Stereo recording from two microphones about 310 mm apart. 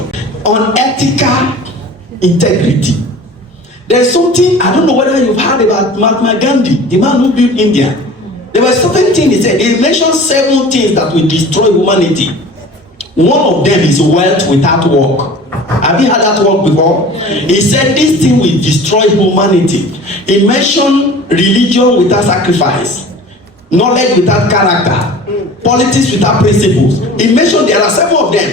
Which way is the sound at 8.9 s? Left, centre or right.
Left.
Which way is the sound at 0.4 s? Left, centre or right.
Left.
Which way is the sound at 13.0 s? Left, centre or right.
Left.